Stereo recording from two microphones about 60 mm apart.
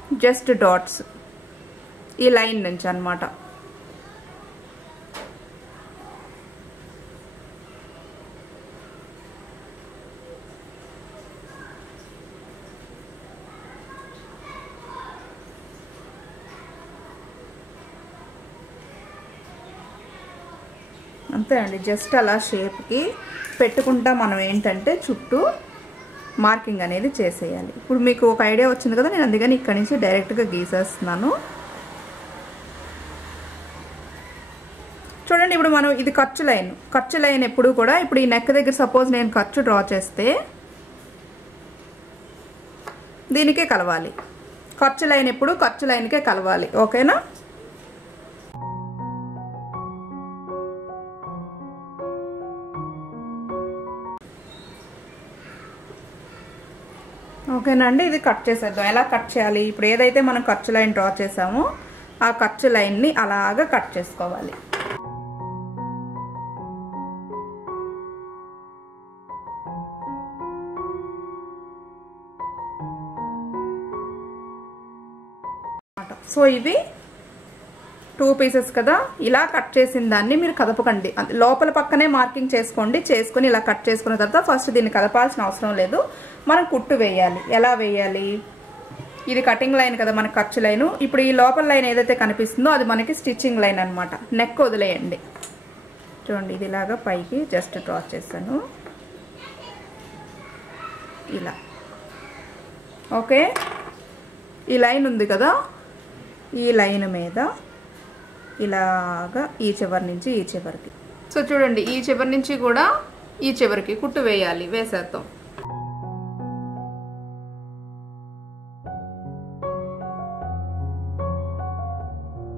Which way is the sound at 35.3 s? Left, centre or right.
Left.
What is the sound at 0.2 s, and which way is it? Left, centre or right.
A woman's voice, left.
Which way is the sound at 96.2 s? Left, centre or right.
Left.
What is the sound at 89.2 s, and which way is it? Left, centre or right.
Speech, left.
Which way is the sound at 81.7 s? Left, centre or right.
Left.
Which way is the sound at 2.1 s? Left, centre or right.
Left.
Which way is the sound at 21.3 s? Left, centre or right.
Left.